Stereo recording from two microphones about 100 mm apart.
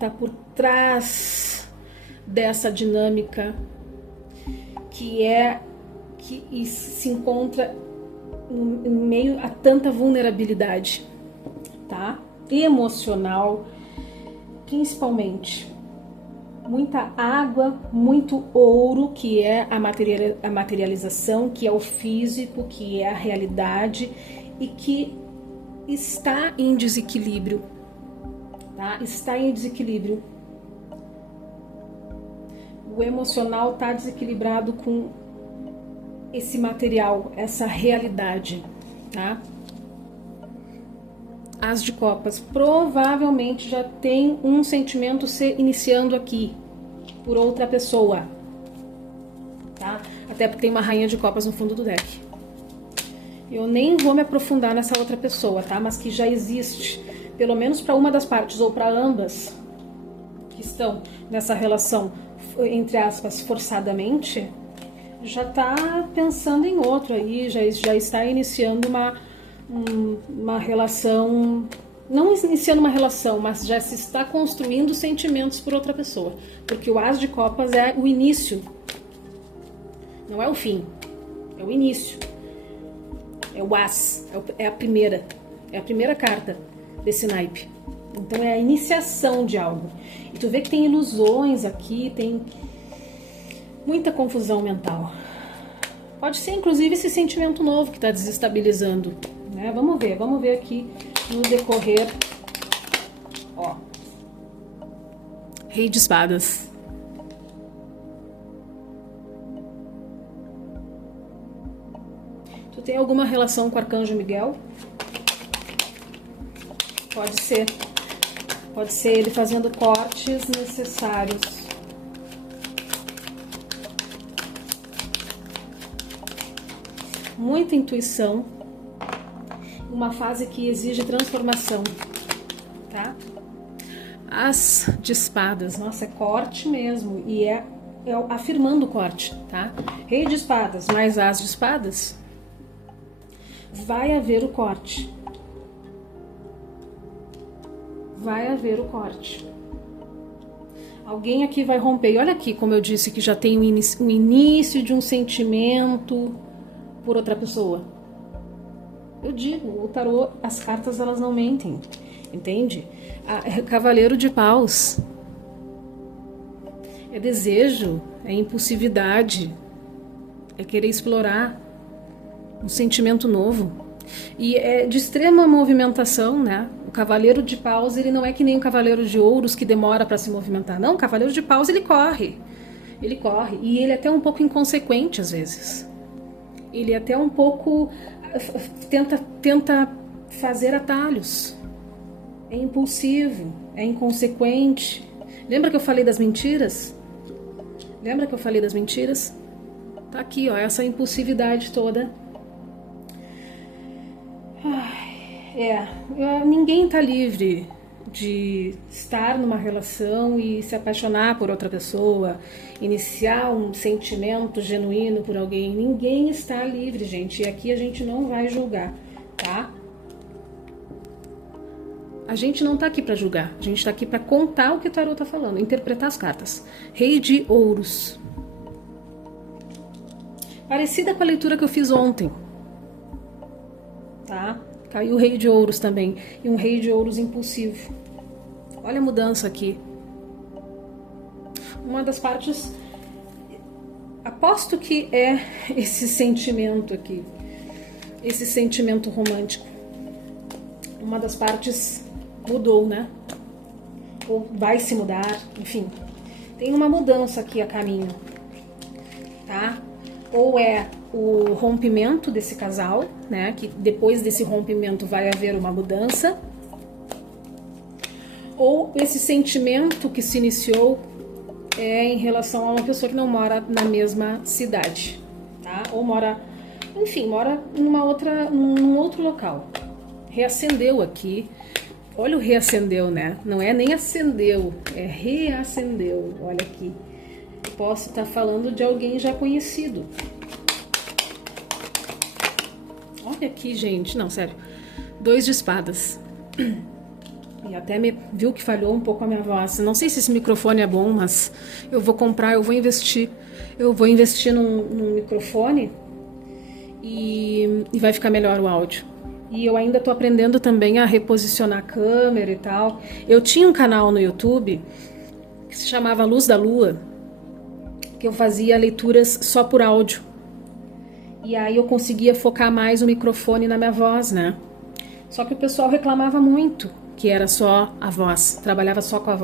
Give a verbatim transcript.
está por trás dessa dinâmica que é que se encontra em meio a tanta vulnerabilidade, tá? Emocional, principalmente. Muita água, muito ouro, que é a, material, a materialização, que é o físico, que é a realidade e que está em desequilíbrio, tá? Está em desequilíbrio. O emocional está desequilibrado com esse material, essa realidade, tá? As de copas, provavelmente já tem um sentimento se iniciando aqui por outra pessoa, tá? Até porque tem uma rainha de copas no fundo do deck. Eu nem vou me aprofundar nessa outra pessoa, tá? Mas que já existe, pelo menos para uma das partes ou para ambas que estão nessa relação, entre aspas, forçadamente, já tá pensando em outro aí, já, já está iniciando uma, um, uma relação, não iniciando uma relação, mas já se está construindo sentimentos por outra pessoa, porque o As de Copas é o início, não é o fim, é o início, é o As, é a primeira, é a primeira carta desse naipe, então é a iniciação de algo, e tu vê que tem ilusões aqui, tem muita confusão mental. Pode ser, inclusive, esse sentimento novo que está desestabilizando, né? Vamos ver, vamos ver aqui no decorrer. Ó. Rei de Espadas. Tu tem alguma relação com o Arcanjo Miguel? Pode ser. Pode ser ele fazendo cortes necessários. Muita intuição, uma fase que exige transformação, tá? As de Espadas, nossa, é corte mesmo, e é, é afirmando o corte, tá? Rei de Espadas mais As de Espadas, vai haver o corte. Vai haver o corte. Alguém aqui vai romper. E olha aqui, como eu disse, que já tem um início, um início de um sentimento por outra pessoa. Eu digo, o tarô, as cartas, elas não mentem, entende? A, Cavaleiro de Paus é desejo, é impulsividade, é querer explorar, um sentimento novo. E é de extrema movimentação, né? O cavaleiro de paus, ele não é que nem o cavaleiro de ouros que demora para se movimentar. Não, o cavaleiro de paus, ele corre. Ele corre. E ele é até um pouco inconsequente, às vezes. Ele é até um pouco... Tenta, tenta fazer atalhos. É impulsivo, é inconsequente. Lembra que eu falei das mentiras? Lembra que eu falei das mentiras? Tá aqui, ó, essa impulsividade toda. Ai, é, ninguém tá livre de estar numa relação e se apaixonar por outra pessoa, iniciar um sentimento genuíno por alguém. Ninguém está livre, gente, e aqui a gente não vai julgar, tá? A gente não tá aqui para julgar, a gente tá aqui para contar o que o tarô tá falando, interpretar as cartas. Rei de ouros. Parecida com a leitura que eu fiz ontem, tá? Caiu o rei de ouros também, e um rei de ouros impulsivo. Olha a mudança aqui. Uma das partes, aposto que é esse sentimento aqui, esse sentimento romântico. Uma das partes mudou, né? Ou vai se mudar, enfim. Tem uma mudança aqui a caminho, tá? Ou é o rompimento desse casal, né? Que depois desse rompimento vai haver uma mudança. Ou esse sentimento que se iniciou é em relação a uma pessoa que não mora na mesma cidade, tá? Ou mora, enfim, mora numa outra, num outro local. Reacendeu aqui. Olha o reacendeu, né? Não é nem acendeu, é reacendeu. Olha aqui. Posso estar falando de alguém já conhecido. Olha aqui, gente. Não, sério. Dois de espadas. E até me viu que falhou um pouco a minha voz. Não sei se esse microfone é bom, mas eu vou comprar, eu vou investir. Eu vou investir num, num microfone e, e vai ficar melhor o áudio. E eu ainda tô aprendendo também a reposicionar a câmera e tal. Eu tinha um canal no YouTube que se chamava Luz da Lua, que eu fazia leituras só por áudio. E aí eu conseguia focar mais o microfone na minha voz, né? Só que o pessoal reclamava muito que era só a voz, trabalhava só com a voz.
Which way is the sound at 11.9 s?
85° right.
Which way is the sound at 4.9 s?
90° right.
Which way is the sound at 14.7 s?
45° right (ahead or behind).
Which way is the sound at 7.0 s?
90° right.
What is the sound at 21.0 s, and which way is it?
A woman's voice, 90° right.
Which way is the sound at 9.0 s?
90° right.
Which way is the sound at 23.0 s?
90° right.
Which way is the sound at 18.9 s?
80° right.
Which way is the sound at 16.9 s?
70° right (ahead or behind).